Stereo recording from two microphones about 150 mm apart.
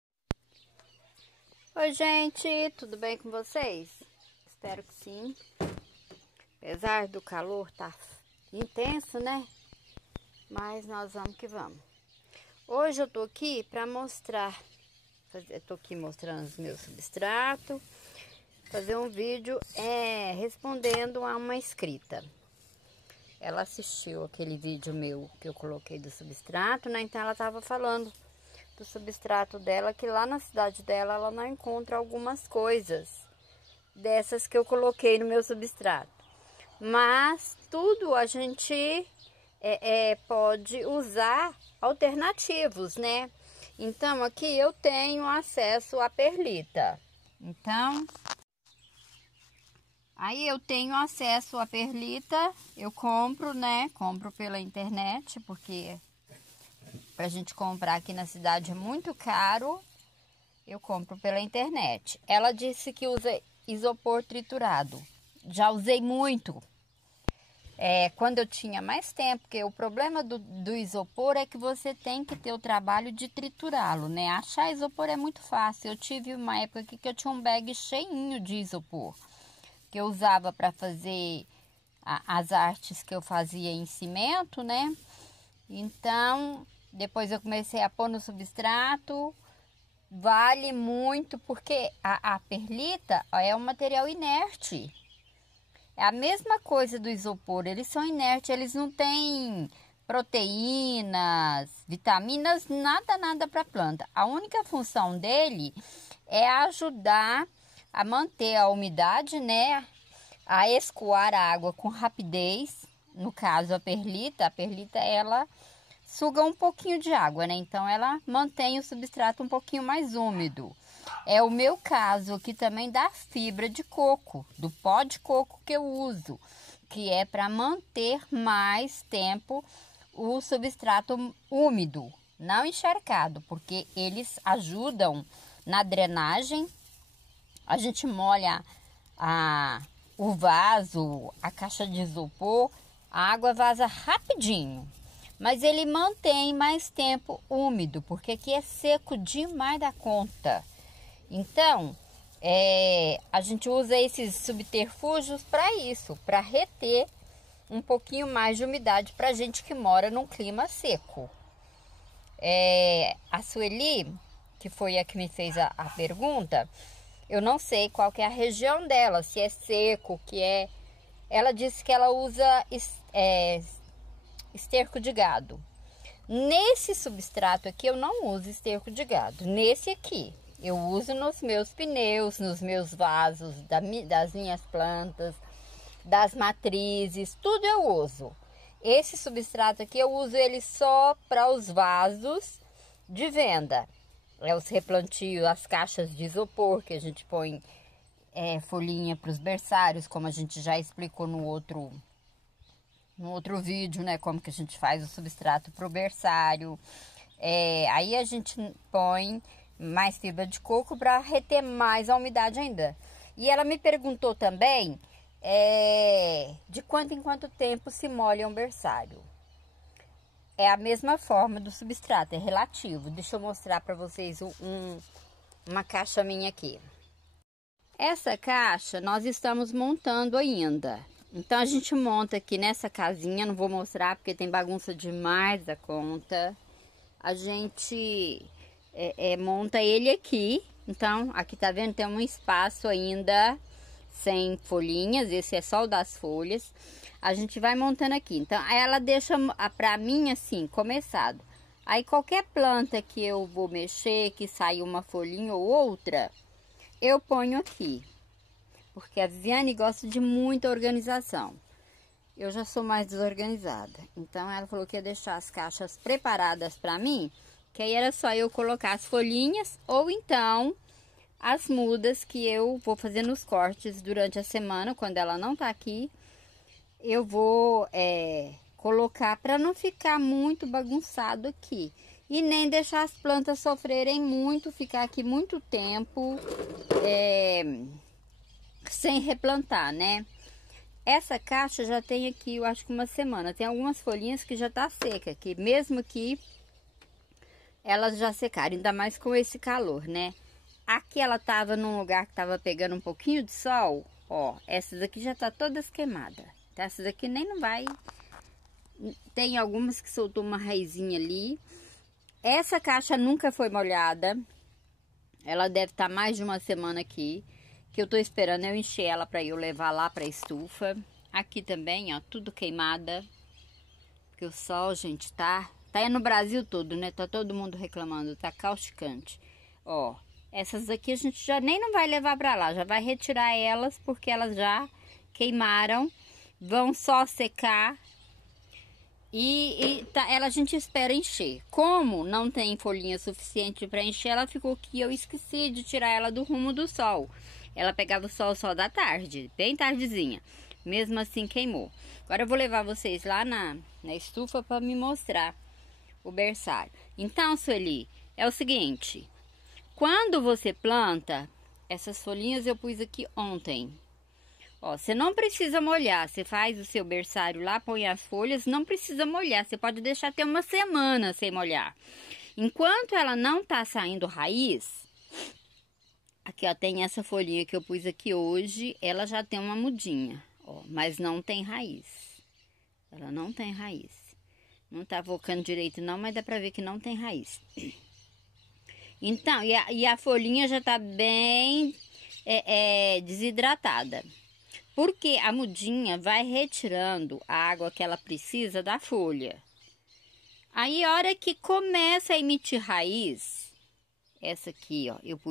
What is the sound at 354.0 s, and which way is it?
Speech, 25° left (ahead or behind).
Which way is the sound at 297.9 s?
Centre (ahead or behind).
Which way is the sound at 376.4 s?
15° left (ahead or behind).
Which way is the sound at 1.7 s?
10° right (ahead or behind).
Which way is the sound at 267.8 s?
10° left (ahead or behind).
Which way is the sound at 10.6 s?
5° right (ahead or behind).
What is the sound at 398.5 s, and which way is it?
Speech, 5° left (ahead or behind).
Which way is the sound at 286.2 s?
30° left (ahead or behind).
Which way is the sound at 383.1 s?
15° left (ahead or behind).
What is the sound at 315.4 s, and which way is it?
Speech, 5° left (ahead or behind).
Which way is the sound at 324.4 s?
10° left (ahead or behind).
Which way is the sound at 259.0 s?
15° left (ahead or behind).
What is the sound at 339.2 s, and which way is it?
Speech, 20° left (ahead or behind).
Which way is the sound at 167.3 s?
Centre (ahead or behind).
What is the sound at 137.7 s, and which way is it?
Speech, centre (ahead or behind).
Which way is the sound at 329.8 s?
15° left (ahead or behind).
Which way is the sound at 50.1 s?
5° left (ahead or behind).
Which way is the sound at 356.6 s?
10° left (ahead or behind).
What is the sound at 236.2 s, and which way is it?
A woman's voice, 25° left (ahead or behind).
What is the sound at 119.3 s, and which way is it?
Speech, 5° left (ahead or behind).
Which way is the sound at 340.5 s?
Centre (ahead or behind).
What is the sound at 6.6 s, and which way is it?
Speech, 5° left (ahead or behind).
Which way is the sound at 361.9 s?
15° left (ahead or behind).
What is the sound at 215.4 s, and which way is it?
A woman's voice, 20° left (ahead or behind).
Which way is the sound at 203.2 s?
Centre (ahead or behind).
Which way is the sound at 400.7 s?
5° left (ahead or behind).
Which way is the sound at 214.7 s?
10° left (ahead or behind).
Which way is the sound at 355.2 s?
15° left (ahead or behind).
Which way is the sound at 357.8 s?
Centre (ahead or behind).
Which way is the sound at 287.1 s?
20° left (ahead or behind).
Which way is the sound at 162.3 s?
5° left (ahead or behind).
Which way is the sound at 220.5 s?
15° left (ahead or behind).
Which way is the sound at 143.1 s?
Centre (ahead or behind).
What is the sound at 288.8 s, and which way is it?
A woman's voice, 20° left (ahead or behind).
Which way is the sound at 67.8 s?
10° left (ahead or behind).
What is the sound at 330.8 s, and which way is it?
Speech, 15° left (ahead or behind).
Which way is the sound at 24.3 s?
30° left (ahead or behind).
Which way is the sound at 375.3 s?
20° left (ahead or behind).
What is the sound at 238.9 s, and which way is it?
A woman's voice, 10° left (ahead or behind).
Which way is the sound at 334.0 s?
10° left (ahead or behind).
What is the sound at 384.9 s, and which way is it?
Speech, 10° left (ahead or behind).